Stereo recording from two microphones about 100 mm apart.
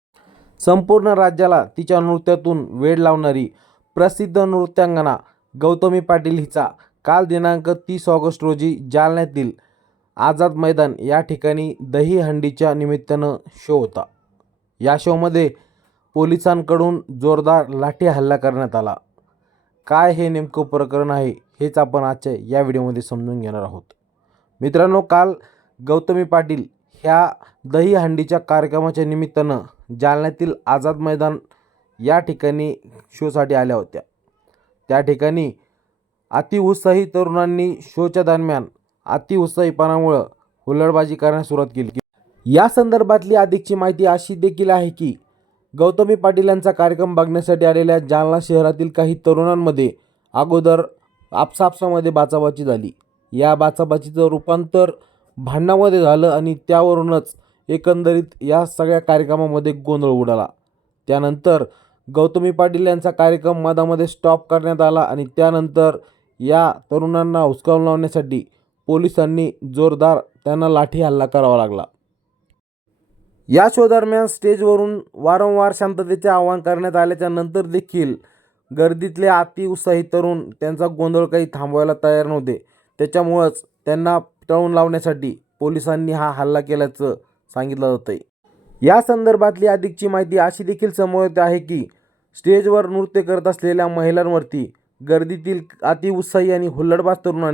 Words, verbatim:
संपूर्ण राज्याला तिच्या नृत्यातून वेड लावणारी प्रसिद्ध नृत्यांगना गौतमी पाटील हिचा काल दिनांक तीस ऑगस्ट रोजी जालन्यातील आझाद मैदान या ठिकाणी दहीहंडीच्या निमित्तानं शो होता। या शोमध्ये पोलिसांकडून जोरदार लाठी हल्ला करण्यात आला। काय हे नेमकं प्रकरण आहे हेच आपण आजच्या या व्हिडिओमध्ये समजून घेणार आहोत। मित्रांनो, काल गौतमी पाटील ह्या दहीहंडीच्या कार्यक्रमाच्या निमित्तानं जालन्यातील आझाद मैदान या ठिकाणी शोसाठी आल्या होत्या। त्या ठिकाणी अतिउत्साही तरुणांनी शोच्या दरम्यान अतिउत्साहीपणामुळे हुल्लडबाजी करण्यास सुरुवात केली। या संदर्भातली अधिकची माहिती अशी देखील आहे की गौतमी पाटील यांचा कार्यक्रम बघण्यासाठी आलेल्या जालना शहरातील काही तरुणांमध्ये अगोदर आपसापसामध्ये बाचाबाची झाली। या बाचाबाचीचं रूपांतर भांडणामध्ये झालं आणि त्यावरूनच एकंदरीत या सगळ्या कार्यक्रमामध्ये गोंधळ उडाला। त्यानंतर गौतमी पाटील यांचा कार्यक्रम मधामध्ये स्टॉप करण्यात आला आणि त्यानंतर या तरुणांना हुसकावून लावण्यासाठी पोलिसांनी जोरदार त्यांना लाठी हल्ला करावा लागला। या शो दरम्यान स्टेजवरून वारंवार शांततेचे आवाहन करण्यात आल्याच्या नंतर देखील गर्दीतले अतिउत्साही तरुण त्यांचा गोंधळ काही थांबवायला तयार नव्हते। त्याच्यामुळेच त्यांना टळून लावण्यासाठी पोलिसांनी हा हल्ला केल्याचं सांगितलं जातंय। या संदर्भातली अधिकची माहिती अशी देखील समोर येत आहे की स्टेजवर नृत्य करत असलेल्या महिलांवरती गर्दीतील अतिउत्साही आणि हुल्लडबाज तरुणांनी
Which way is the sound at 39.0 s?
40° right (ahead or behind).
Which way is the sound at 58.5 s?
45° right (ahead or behind).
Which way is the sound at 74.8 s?
5° right (ahead or behind).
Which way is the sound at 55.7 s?
50° right (ahead or behind).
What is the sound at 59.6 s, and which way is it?
Speech, 45° right (ahead or behind).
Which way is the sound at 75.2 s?
25° right (ahead or behind).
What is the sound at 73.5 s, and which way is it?
Speech, 30° right (ahead or behind).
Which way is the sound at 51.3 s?
55° right (ahead or behind).